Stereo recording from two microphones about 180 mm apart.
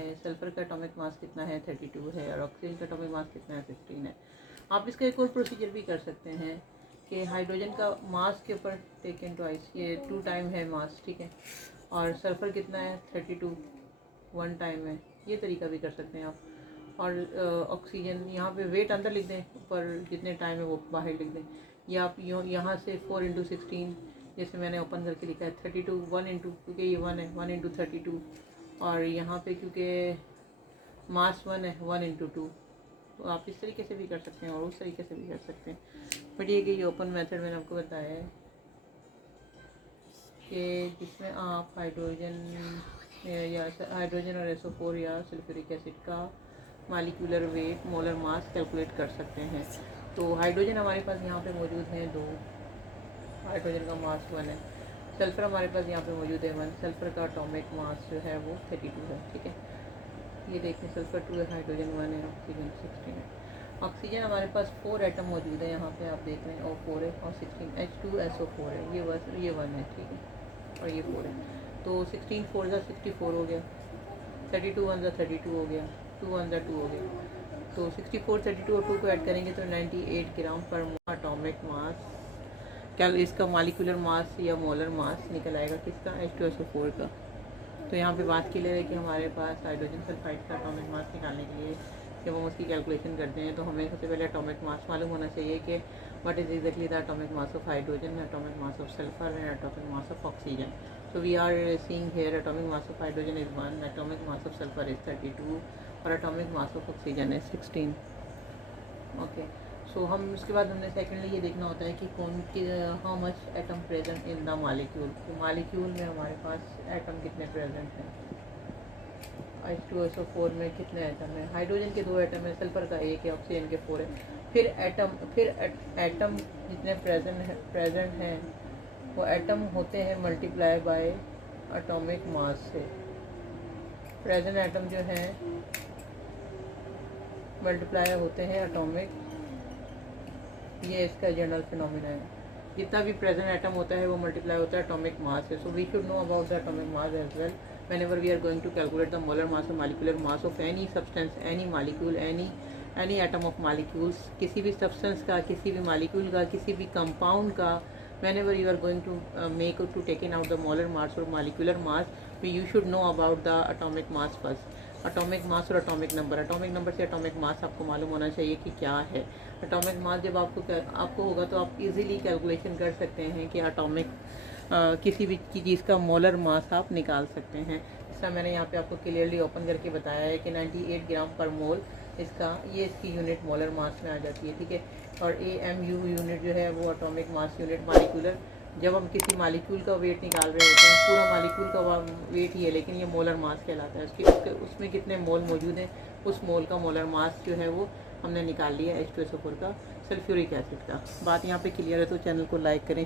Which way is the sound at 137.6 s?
50° right (ahead or behind).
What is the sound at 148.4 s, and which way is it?
Speech, 85° right.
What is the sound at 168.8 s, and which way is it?
Speech, 75° right (ahead or behind).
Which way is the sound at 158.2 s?
80° right.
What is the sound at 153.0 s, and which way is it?
Speech, 80° right.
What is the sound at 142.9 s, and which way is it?
Speech, 80° right.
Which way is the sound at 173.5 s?
80° right.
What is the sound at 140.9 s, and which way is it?
Speech, 50° right (ahead or behind).